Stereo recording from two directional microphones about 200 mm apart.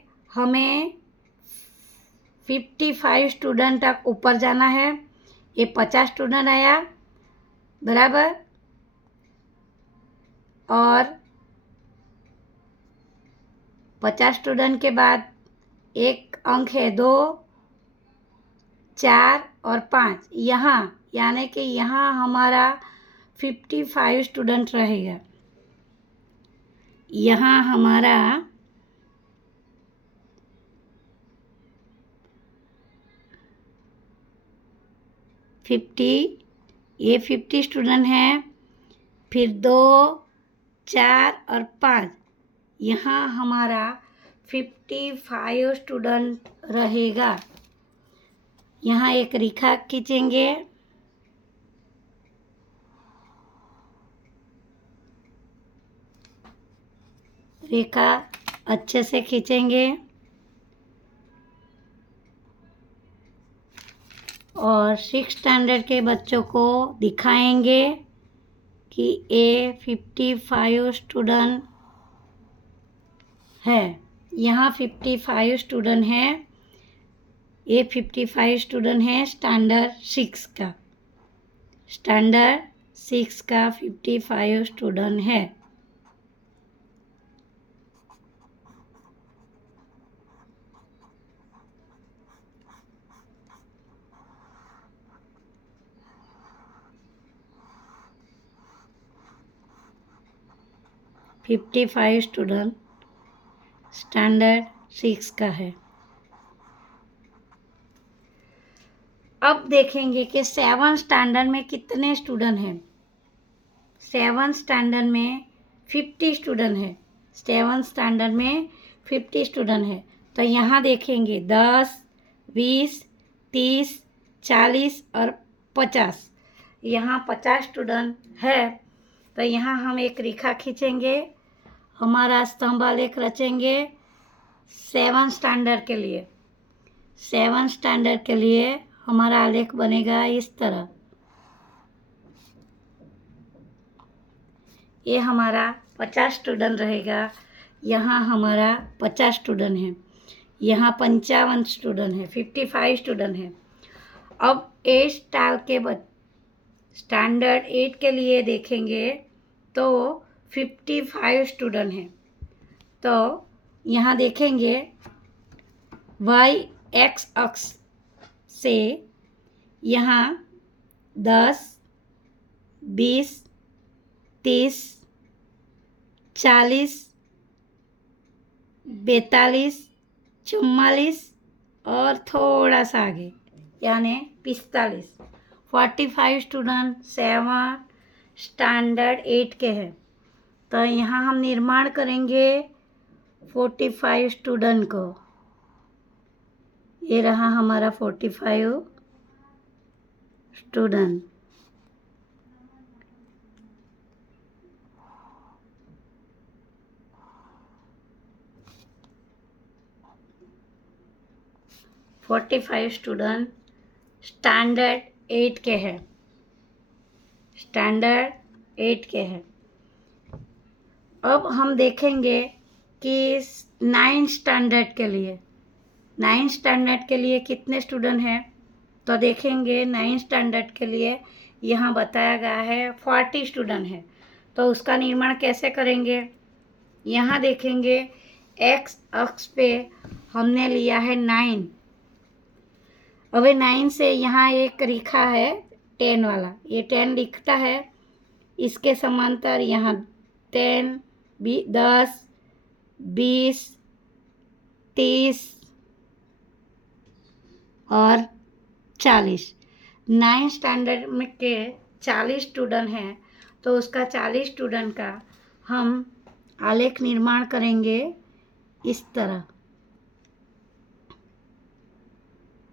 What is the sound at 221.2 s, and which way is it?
Speech, 15° right (ahead or behind).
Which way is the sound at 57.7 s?
25° right (ahead or behind).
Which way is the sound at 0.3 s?
15° right (ahead or behind).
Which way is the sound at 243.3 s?
10° right (ahead or behind).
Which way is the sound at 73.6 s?
25° right (ahead or behind).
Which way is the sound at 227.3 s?
15° right (ahead or behind).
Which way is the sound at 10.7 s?
15° right (ahead or behind).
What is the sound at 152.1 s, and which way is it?
Speech, 15° right (ahead or behind).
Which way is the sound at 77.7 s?
35° right (ahead or behind).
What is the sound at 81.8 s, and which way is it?
Speech, 30° right (ahead or behind).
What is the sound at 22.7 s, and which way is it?
Speech, 15° right (ahead or behind).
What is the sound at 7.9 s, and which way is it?
Speech, 15° right (ahead or behind).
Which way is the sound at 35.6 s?
35° right (ahead or behind).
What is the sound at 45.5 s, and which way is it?
Speech, 5° right (ahead or behind).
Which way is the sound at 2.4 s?
20° right (ahead or behind).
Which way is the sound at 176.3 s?
30° right (ahead or behind).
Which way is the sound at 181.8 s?
35° right (ahead or behind).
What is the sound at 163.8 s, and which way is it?
Speech, 20° right (ahead or behind).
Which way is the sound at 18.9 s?
15° right (ahead or behind).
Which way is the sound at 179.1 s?
35° right (ahead or behind).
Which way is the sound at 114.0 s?
10° right (ahead or behind).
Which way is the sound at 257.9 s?
35° right (ahead or behind).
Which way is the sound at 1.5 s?
15° right (ahead or behind).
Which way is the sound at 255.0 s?
30° right (ahead or behind).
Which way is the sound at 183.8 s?
15° right (ahead or behind).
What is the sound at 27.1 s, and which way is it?
Speech, 35° right (ahead or behind).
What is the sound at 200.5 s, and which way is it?
Speech, 10° right (ahead or behind).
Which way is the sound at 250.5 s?
25° right (ahead or behind).